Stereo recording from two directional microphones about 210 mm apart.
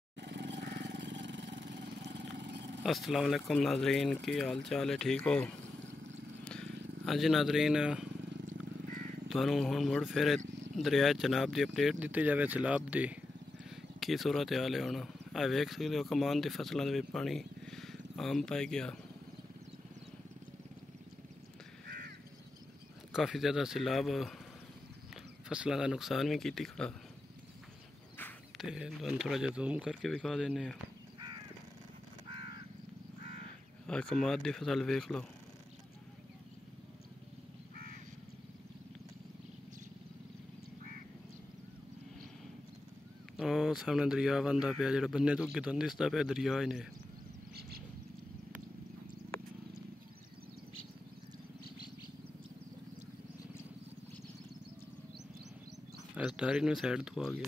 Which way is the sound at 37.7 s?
40° right (ahead or behind).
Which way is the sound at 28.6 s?
5° right (ahead or behind).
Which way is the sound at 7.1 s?
Centre (ahead or behind).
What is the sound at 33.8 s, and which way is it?
Speech, 5° left (ahead or behind).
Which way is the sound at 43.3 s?
Centre (ahead or behind).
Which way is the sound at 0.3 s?
55° right (ahead or behind).